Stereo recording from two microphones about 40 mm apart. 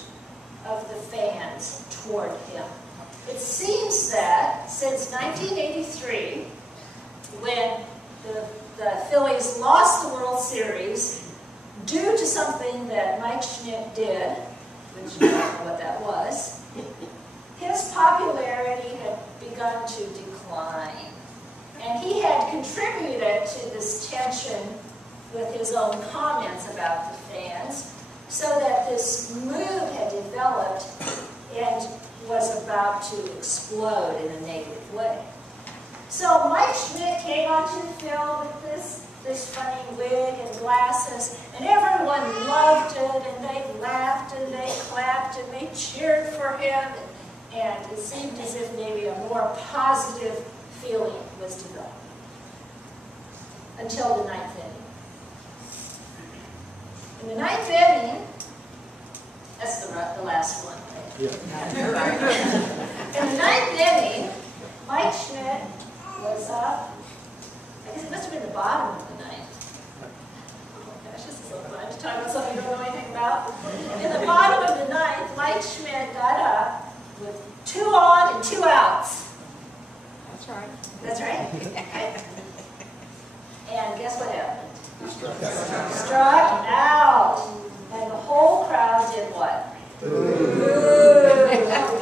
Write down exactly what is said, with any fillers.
of the fans toward him. It seems that since nineteen eighty-three, when the, the Phillies lost the World Series due to something that Mike Schmidt did, which you don't know what that was, his popularity had begun to decline. And he had contributed to this tension with his own comments about the fans, so that this mood had developed and was about to explode in a negative way. So Mike Schmidt came onto the field with this, this funny wig and glasses, and everyone loved it, and they laughed, and they clapped, and they cheered for him, and it seemed as if maybe a more positive feeling was developing. Until the ninth inning. In the ninth inning, that's the, the last one, right? Yeah. You're right. In the ninth inning, Mike Schmidt was up. I guess it must have been the bottom of the ninth. Oh gosh, this is so fun. I'm just talking about something you don't know anything about. In the bottom of the ninth, Mike Schmidt got up with two on and two outs. That's right. That's right. Okay. And guess what happened? Struck. Struck out. And the whole crowd did what? Boo. Boo.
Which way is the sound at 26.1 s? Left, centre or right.
Centre.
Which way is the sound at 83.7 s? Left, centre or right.
Centre.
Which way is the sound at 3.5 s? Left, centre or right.
Centre.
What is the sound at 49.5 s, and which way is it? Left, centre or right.
A woman's voice, centre.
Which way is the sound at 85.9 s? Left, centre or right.
Centre.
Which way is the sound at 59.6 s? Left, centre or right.
Centre.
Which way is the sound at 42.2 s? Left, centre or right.
Left.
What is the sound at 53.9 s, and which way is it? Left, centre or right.
Speech, centre.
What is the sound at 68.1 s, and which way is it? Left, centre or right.
A woman's voice, centre.